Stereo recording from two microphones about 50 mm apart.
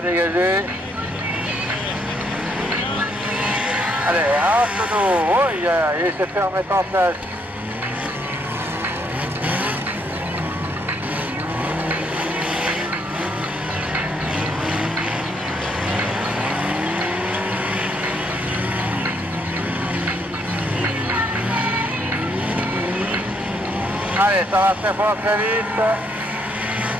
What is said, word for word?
Dégagez. Allez, un tonneau. Oh, il, a, il s'est fait remettre en place. Allez, ça va très fort, très vite.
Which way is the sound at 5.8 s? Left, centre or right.
Right.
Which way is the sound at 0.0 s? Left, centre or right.
Right.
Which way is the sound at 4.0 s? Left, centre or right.
Right.